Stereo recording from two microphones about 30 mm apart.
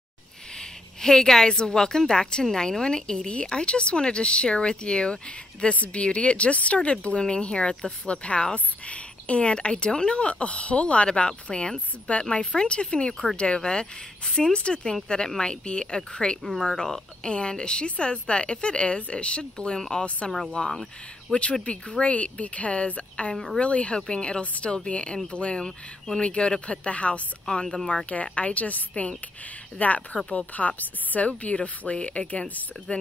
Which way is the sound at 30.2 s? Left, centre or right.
Left.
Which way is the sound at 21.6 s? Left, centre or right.
Left.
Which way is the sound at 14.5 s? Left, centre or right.
Left.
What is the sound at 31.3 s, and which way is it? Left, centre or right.
Speech, left.